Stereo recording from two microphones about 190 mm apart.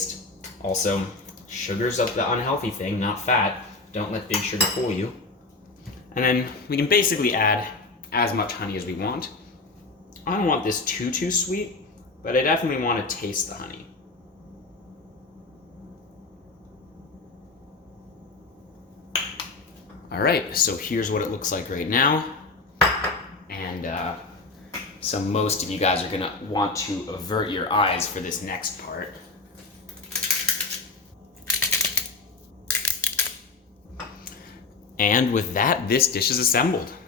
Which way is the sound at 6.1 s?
50° left (ahead or behind).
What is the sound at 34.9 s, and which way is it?
Speech, 45° left (ahead or behind).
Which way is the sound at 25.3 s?
35° left (ahead or behind).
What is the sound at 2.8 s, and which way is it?
Speech, 40° left (ahead or behind).